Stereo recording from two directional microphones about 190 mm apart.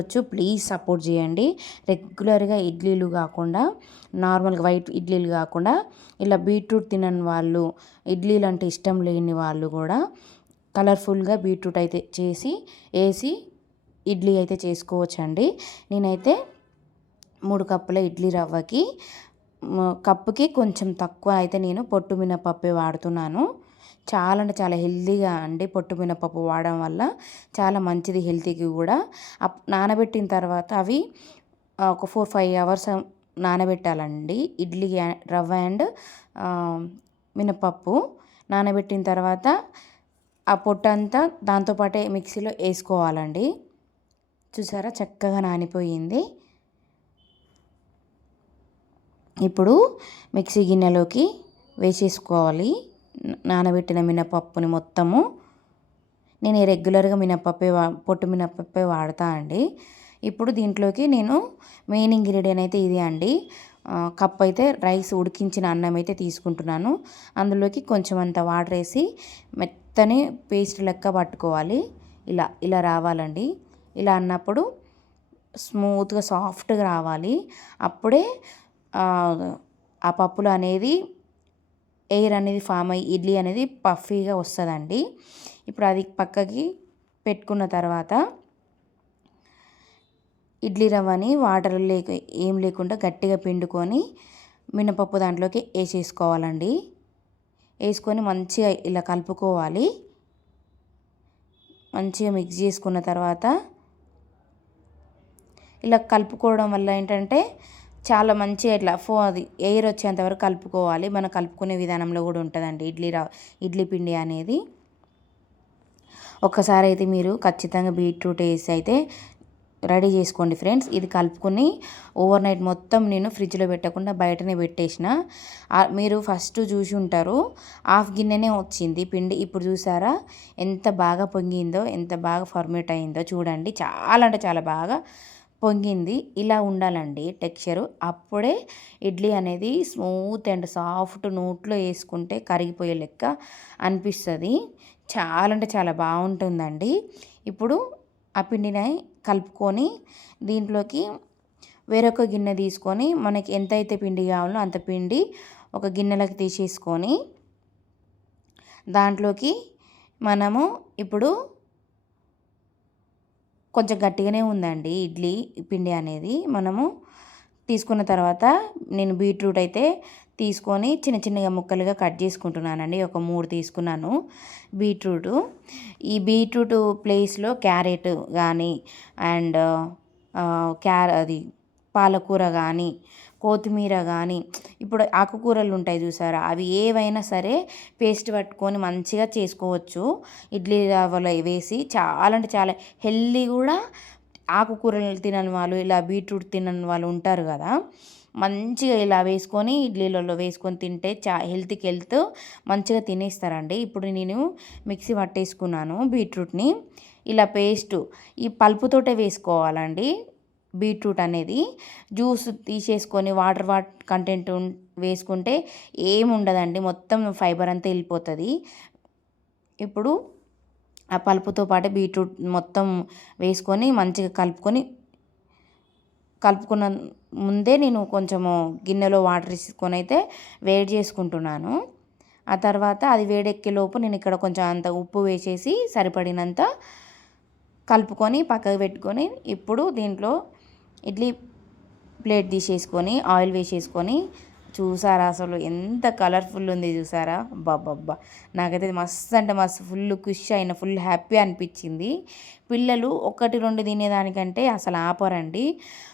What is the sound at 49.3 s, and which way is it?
A woman's voice, 15° left (ahead or behind).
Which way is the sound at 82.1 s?
15° left (ahead or behind).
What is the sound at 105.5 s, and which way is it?
A woman's voice, 15° left (ahead or behind).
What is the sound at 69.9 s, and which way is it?
Speech, 20° left (ahead or behind).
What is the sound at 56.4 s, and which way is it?
Speech, 20° left (ahead or behind).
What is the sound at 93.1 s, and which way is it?
A woman's voice, 15° left (ahead or behind).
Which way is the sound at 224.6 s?
15° left (ahead or behind).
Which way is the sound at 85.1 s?
Centre (ahead or behind).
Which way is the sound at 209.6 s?
10° left (ahead or behind).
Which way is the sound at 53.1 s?
10° left (ahead or behind).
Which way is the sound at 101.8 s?
10° left (ahead or behind).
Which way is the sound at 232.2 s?
15° left (ahead or behind).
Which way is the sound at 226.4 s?
15° left (ahead or behind).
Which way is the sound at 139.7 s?
5° left (ahead or behind).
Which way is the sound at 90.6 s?
15° left (ahead or behind).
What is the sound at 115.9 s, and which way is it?
Gasp, 10° left (ahead or behind).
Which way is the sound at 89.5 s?
15° left (ahead or behind).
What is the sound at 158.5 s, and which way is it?
A woman's voice, 10° left (ahead or behind).